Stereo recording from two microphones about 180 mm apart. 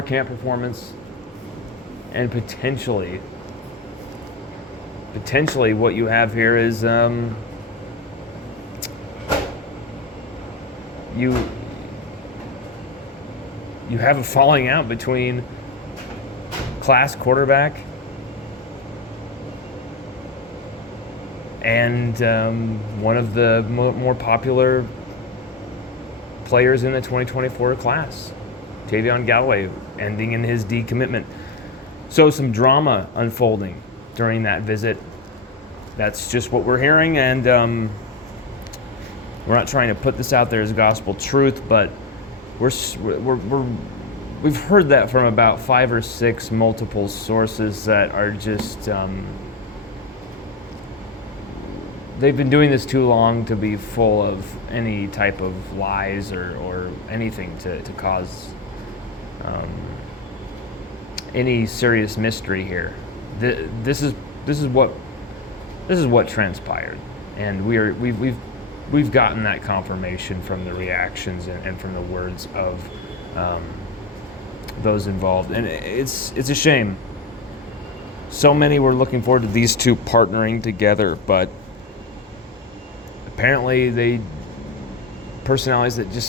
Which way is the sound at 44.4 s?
60° left (ahead or behind).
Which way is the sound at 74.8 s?
60° left (ahead or behind).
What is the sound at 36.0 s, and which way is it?
Speech, 60° left (ahead or behind).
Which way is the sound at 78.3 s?
55° left (ahead or behind).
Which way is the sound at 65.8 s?
60° left (ahead or behind).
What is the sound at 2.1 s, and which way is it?
Speech, 60° left (ahead or behind).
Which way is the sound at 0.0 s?
60° left (ahead or behind).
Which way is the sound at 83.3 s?
65° left (ahead or behind).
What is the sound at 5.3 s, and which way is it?
Speech, 65° left (ahead or behind).